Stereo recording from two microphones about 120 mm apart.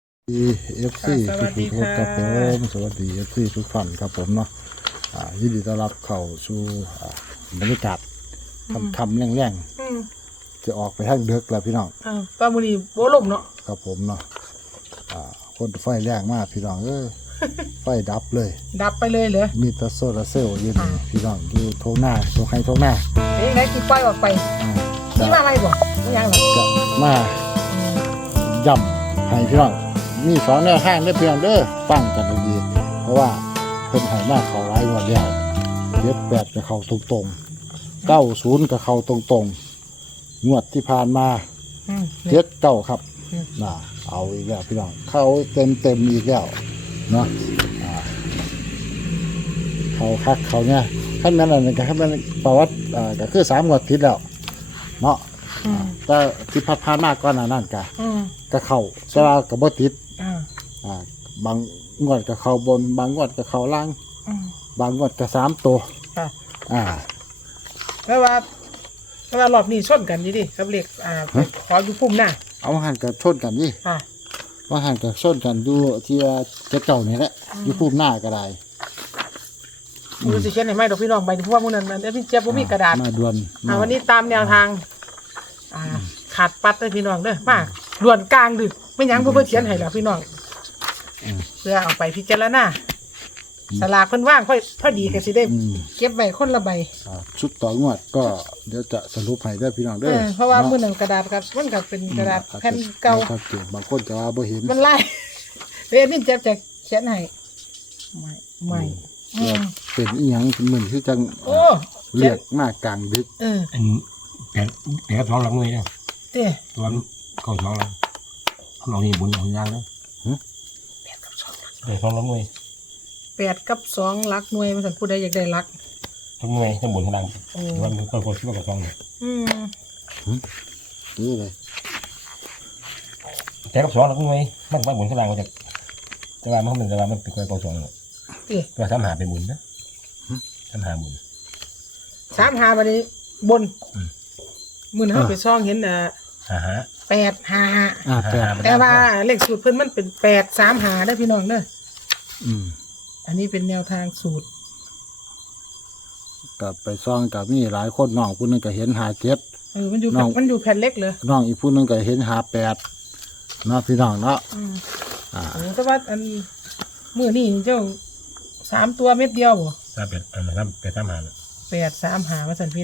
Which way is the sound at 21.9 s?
15° left (ahead or behind).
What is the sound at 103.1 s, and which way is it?
Speech, 40° left (ahead or behind).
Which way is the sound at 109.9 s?
10° left (ahead or behind).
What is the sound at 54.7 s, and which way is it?
Cricket, 30° left (ahead or behind).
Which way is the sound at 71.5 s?
55° left (ahead or behind).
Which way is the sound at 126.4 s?
50° right (ahead or behind).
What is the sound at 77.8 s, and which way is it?
Speech, 50° left (ahead or behind).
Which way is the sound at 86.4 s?
5° left (ahead or behind).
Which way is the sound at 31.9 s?
Centre (ahead or behind).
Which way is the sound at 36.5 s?
10° left (ahead or behind).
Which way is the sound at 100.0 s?
45° left (ahead or behind).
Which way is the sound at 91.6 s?
5° left (ahead or behind).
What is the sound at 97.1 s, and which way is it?
Speech, 20° left (ahead or behind).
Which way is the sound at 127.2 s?
90° right.